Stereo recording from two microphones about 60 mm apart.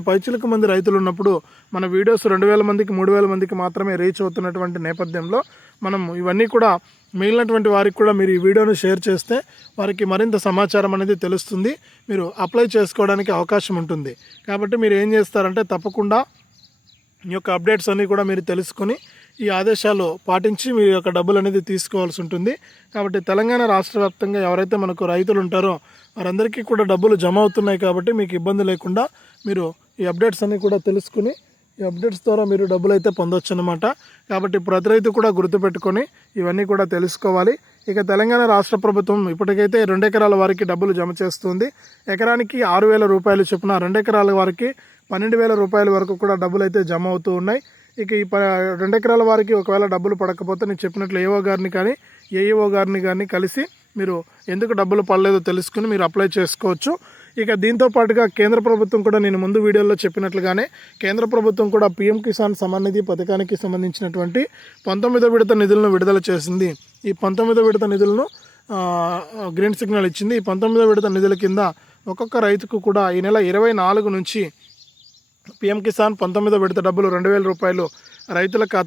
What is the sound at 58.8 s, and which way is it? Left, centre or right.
A man's voice, right.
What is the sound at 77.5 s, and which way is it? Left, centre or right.
Speech, centre.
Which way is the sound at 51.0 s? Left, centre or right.
Right.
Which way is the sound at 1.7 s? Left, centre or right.
Centre.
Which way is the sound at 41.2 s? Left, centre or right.
Right.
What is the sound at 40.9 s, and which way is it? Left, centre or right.
A man's voice, right.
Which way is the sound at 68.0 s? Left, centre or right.
Left.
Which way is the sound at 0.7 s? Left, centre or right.
Centre.